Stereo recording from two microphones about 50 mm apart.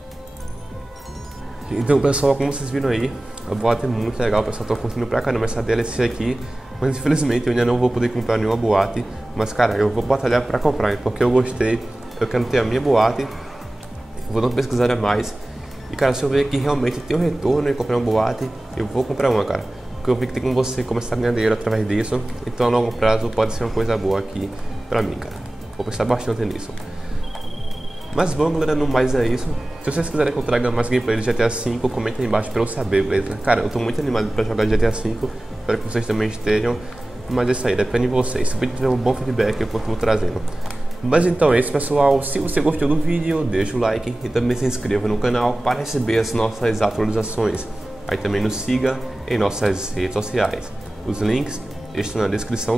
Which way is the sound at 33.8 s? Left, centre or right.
Centre.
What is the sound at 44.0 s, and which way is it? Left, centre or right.
Speech, centre.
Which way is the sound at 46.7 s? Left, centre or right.
Centre.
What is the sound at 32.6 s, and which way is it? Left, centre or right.
Speech, right.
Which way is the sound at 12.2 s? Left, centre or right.
Centre.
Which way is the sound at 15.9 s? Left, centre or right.
Centre.